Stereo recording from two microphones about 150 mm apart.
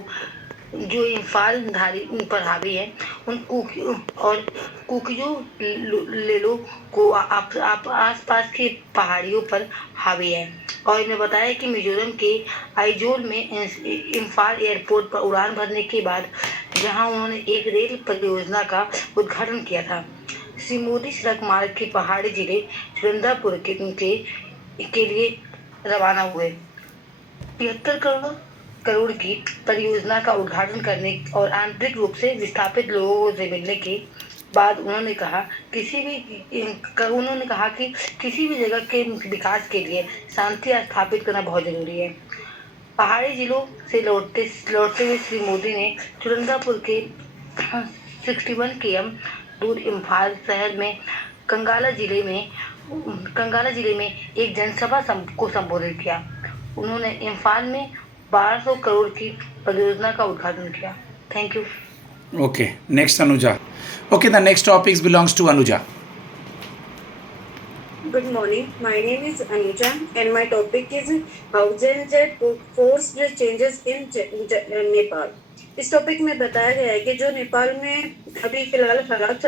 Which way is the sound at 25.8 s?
20° left (ahead or behind).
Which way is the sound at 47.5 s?
25° left (ahead or behind).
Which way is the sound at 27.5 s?
20° left (ahead or behind).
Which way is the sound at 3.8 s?
20° left (ahead or behind).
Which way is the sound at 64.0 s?
25° left (ahead or behind).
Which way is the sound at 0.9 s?
20° left (ahead or behind).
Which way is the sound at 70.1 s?
20° left (ahead or behind).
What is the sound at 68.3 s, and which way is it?
A woman's voice, 25° left (ahead or behind).